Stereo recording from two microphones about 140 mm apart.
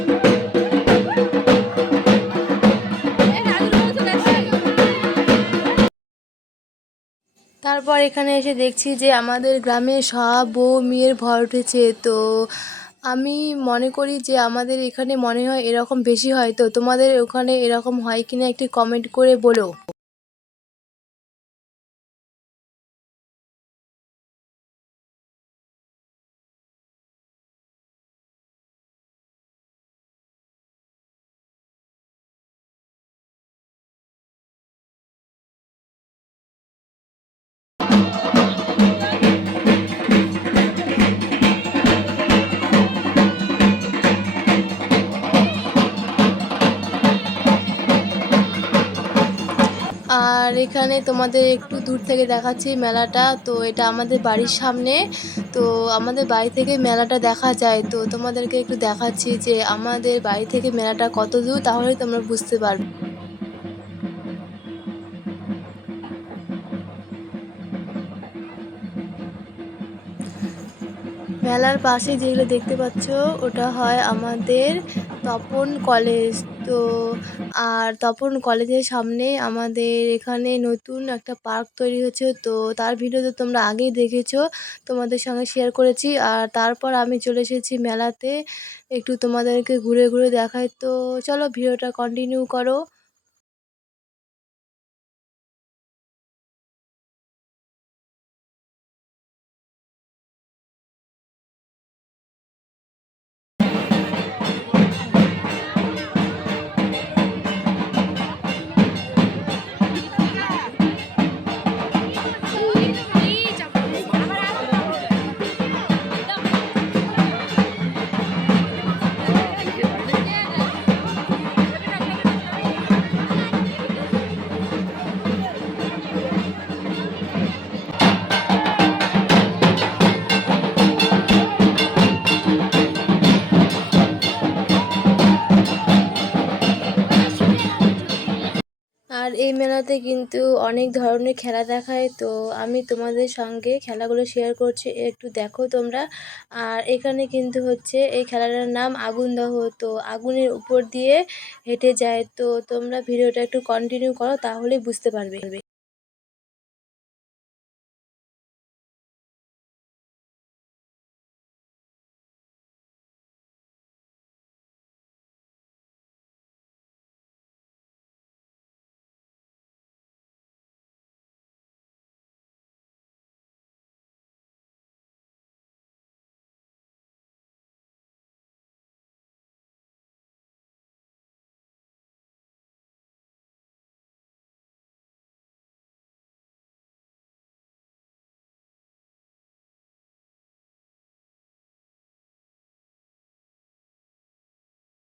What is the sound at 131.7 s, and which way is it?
Music, centre (ahead or behind).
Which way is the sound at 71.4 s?
20° left (ahead or behind).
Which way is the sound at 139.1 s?
25° left (ahead or behind).